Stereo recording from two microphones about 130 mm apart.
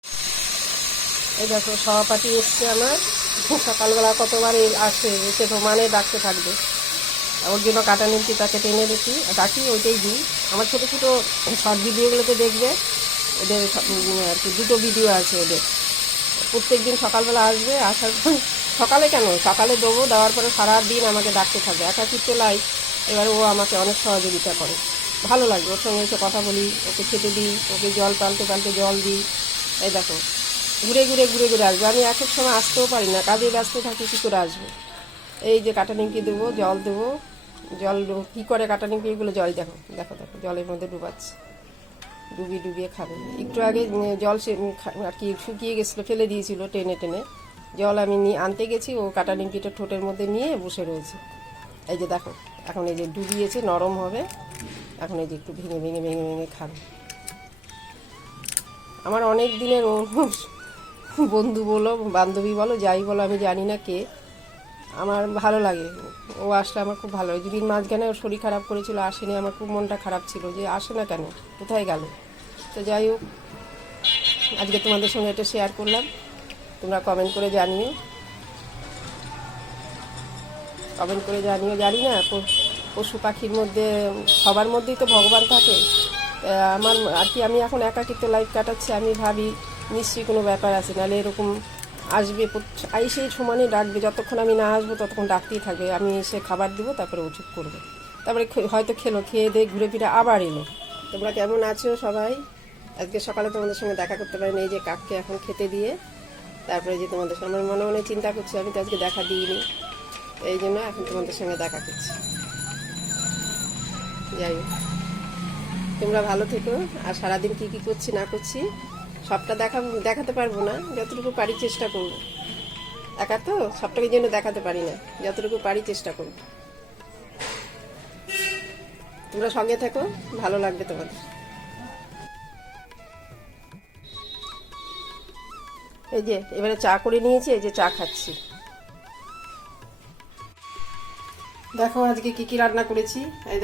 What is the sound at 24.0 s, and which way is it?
Speech, 20° right (ahead or behind).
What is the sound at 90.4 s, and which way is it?
Speech, 5° right (ahead or behind).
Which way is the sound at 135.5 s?
Centre (ahead or behind).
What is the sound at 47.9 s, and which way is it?
Speech, centre (ahead or behind).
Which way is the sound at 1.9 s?
15° right (ahead or behind).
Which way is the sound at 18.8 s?
15° right (ahead or behind).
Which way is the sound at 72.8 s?
5° left (ahead or behind).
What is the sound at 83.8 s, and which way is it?
Speech, centre (ahead or behind).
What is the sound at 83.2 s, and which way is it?
Speech, 15° right (ahead or behind).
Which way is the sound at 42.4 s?
Centre (ahead or behind).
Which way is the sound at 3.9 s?
10° right (ahead or behind).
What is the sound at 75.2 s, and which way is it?
Speech, 5° left (ahead or behind).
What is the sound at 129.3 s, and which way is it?
Speech, centre (ahead or behind).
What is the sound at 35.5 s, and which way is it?
Speech, centre (ahead or behind).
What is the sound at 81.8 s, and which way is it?
Speech, centre (ahead or behind).